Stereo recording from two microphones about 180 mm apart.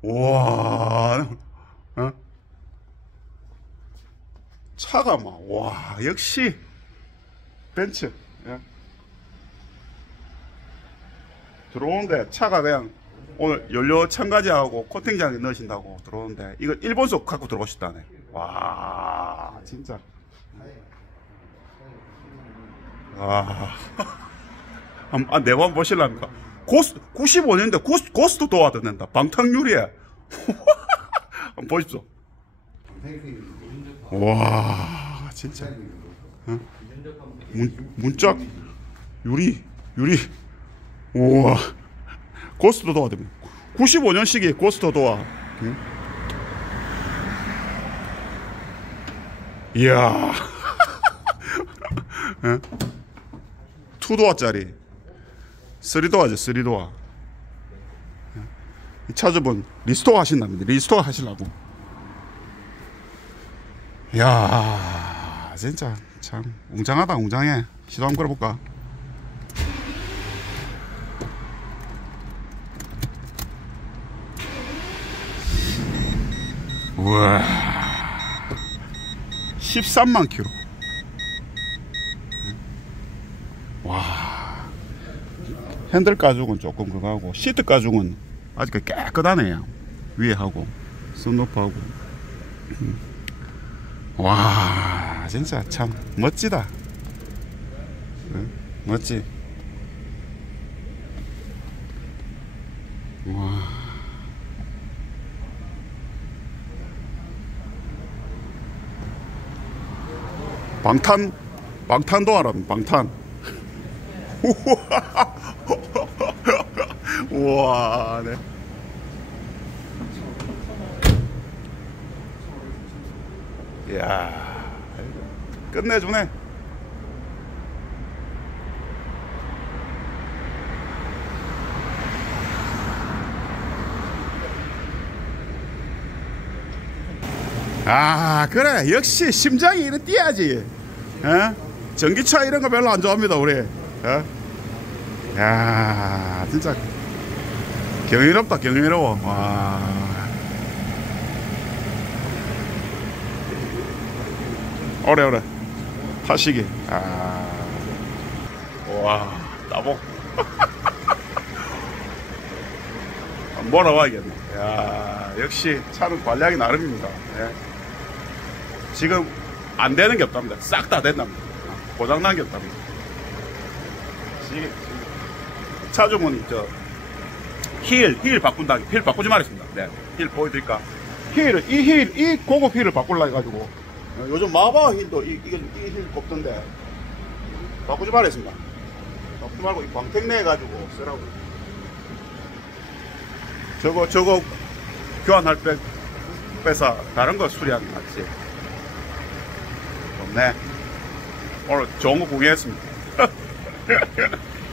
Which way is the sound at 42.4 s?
15° right (ahead or behind).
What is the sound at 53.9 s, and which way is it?
Speech, 5° left (ahead or behind).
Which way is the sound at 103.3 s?
20° left (ahead or behind).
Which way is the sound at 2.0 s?
10° left (ahead or behind).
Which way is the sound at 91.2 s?
70° right (ahead or behind).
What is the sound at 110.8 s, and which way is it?
A man's voice, 20° right (ahead or behind).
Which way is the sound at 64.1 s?
5° left (ahead or behind).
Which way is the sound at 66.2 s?
5° right (ahead or behind).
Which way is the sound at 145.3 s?
15° right (ahead or behind).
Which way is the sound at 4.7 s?
25° left (ahead or behind).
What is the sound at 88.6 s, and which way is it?
Speech, 10° right (ahead or behind).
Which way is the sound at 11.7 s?
5° left (ahead or behind).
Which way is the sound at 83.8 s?
35° right (ahead or behind).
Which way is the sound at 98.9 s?
10° left (ahead or behind).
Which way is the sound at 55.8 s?
Centre (ahead or behind).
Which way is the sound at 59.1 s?
20° right (ahead or behind).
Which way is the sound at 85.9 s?
35° right (ahead or behind).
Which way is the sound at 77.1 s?
30° right (ahead or behind).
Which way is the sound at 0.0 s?
20° left (ahead or behind).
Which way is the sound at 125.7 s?
10° left (ahead or behind).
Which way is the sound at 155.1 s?
Centre (ahead or behind).